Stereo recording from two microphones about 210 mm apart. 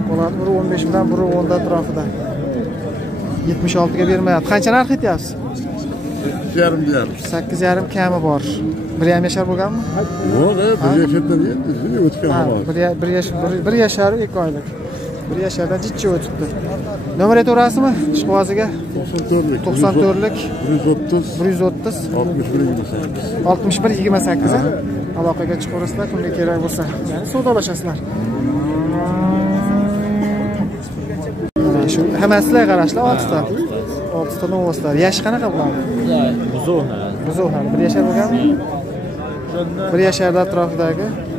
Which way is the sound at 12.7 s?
10° right (ahead or behind).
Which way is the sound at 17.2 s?
Centre (ahead or behind).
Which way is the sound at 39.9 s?
Centre (ahead or behind).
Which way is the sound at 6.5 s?
45° left (ahead or behind).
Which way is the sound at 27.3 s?
10° right (ahead or behind).